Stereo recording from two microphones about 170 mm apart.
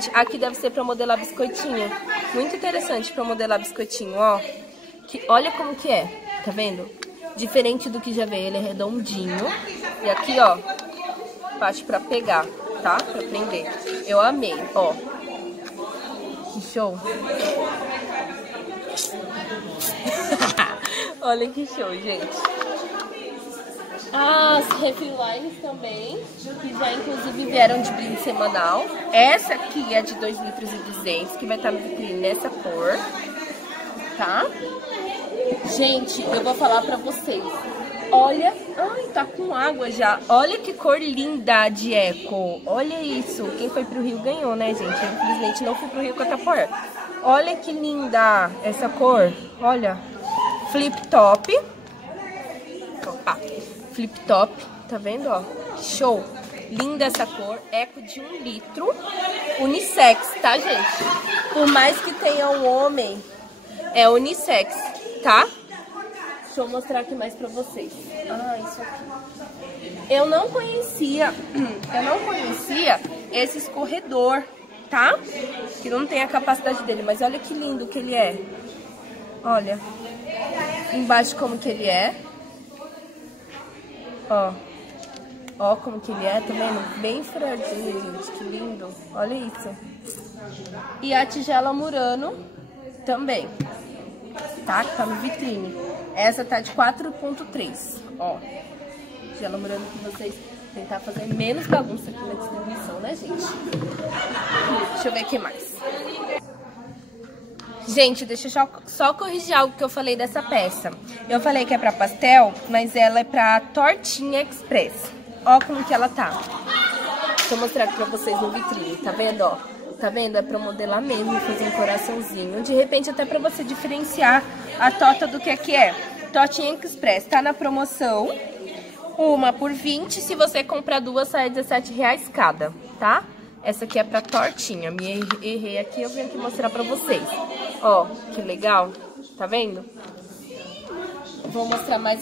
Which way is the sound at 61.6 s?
15° left (ahead or behind).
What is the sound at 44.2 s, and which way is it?
A woman's voice, 5° left (ahead or behind).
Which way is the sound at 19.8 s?
Centre (ahead or behind).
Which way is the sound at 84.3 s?
15° left (ahead or behind).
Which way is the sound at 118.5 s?
15° left (ahead or behind).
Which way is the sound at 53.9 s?
Centre (ahead or behind).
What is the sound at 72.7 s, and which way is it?
A woman's voice, 10° left (ahead or behind).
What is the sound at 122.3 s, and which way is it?
A woman's voice, 15° left (ahead or behind).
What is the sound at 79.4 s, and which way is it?
A woman's voice, 15° left (ahead or behind).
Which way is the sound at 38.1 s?
10° left (ahead or behind).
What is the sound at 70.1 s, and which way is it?
A woman's voice, 5° right (ahead or behind).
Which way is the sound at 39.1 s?
Centre (ahead or behind).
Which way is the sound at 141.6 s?
25° left (ahead or behind).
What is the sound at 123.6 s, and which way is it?
A woman's voice, centre (ahead or behind).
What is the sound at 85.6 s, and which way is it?
A woman's voice, 15° left (ahead or behind).